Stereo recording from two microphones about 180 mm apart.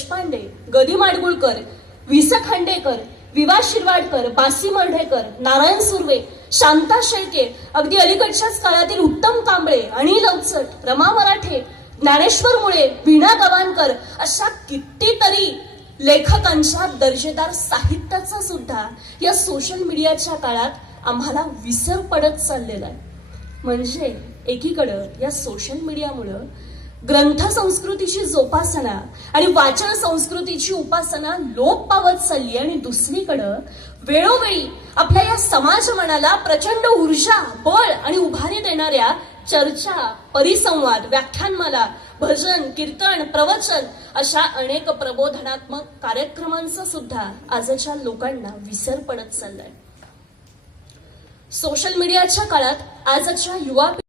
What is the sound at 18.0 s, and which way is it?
A woman's voice, 20° right (ahead or behind).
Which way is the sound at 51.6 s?
20° right (ahead or behind).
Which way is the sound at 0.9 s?
20° right (ahead or behind).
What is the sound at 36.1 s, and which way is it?
A woman's voice, 20° right (ahead or behind).